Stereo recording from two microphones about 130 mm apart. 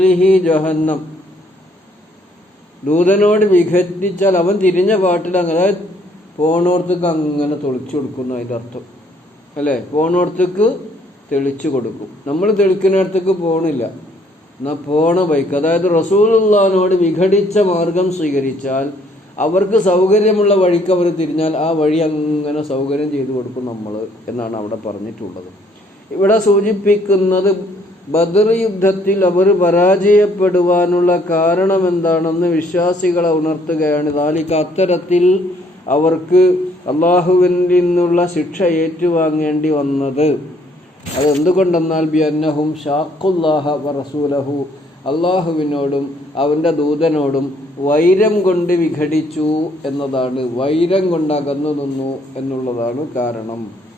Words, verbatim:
ജഹന്നം. ദൂതനോട് വിഘടിച്ചാൽ അവൻ തിരിഞ്ഞ പാട്ടിൽ അങ്ങനെ പോണോടത്തേക്ക് അങ്ങനെ തെളിച്ചു കൊടുക്കുന്നു അതിൻ്റെ അർത്ഥം അല്ലേ. പോണോടത്തേക്ക് തെളിച്ചു കൊടുക്കും. നമ്മൾ തെളിക്കുന്നിടത്തേക്ക് പോണില്ല, എന്നാൽ പോണ ബൈക്ക്. അതായത് റസൂലുള്ളാഹിനോട് വിഘടിച്ച മാർഗം സ്വീകരിച്ചാൽ അവർക്ക് സൗകര്യമുള്ള വഴിക്ക് അവർ തിരിഞ്ഞാൽ ആ വഴി അങ്ങനെ സൗകര്യം ചെയ്തു കൊടുക്കും നമ്മൾ എന്നാണ് അവിടെ പറഞ്ഞിട്ടുള്ളത്. ഇവിടെ സൂചിപ്പിക്കുന്നത് ബദർ യുദ്ധത്തിൽ അവർ പരാജയപ്പെടുവാനുള്ള കാരണം എന്താണെന്ന് വിശ്വാസികളെ ഉണർത്തുകയാണ്. ദാലിക അത്തരത്തിൽ അവർക്ക് അള്ളാഹുവിൽ നിന്നുള്ള ശിക്ഷ ഏറ്റുവാങ്ങേണ്ടി വന്നത് അതെന്തുകൊണ്ടെന്നാൽ ബിഅന്നഹും ഷാഖുല്ലാഹ വറസൂലഹു, അള്ളാഹുവിനോടും അവൻ്റെ ദൂതനോടും വൈരം കൊണ്ട് വിഘടിച്ചു എന്നതാണ്. വൈരം കൊണ്ട് അകന്നു നിന്നു എന്നുള്ളതാണ് കാരണം.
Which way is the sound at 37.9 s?
80° left.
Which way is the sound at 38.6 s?
90° left.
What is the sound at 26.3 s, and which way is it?
A man's voice, 85° left.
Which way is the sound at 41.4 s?
75° left (ahead or behind).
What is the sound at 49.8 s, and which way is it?
A man's voice, 45° left (ahead or behind).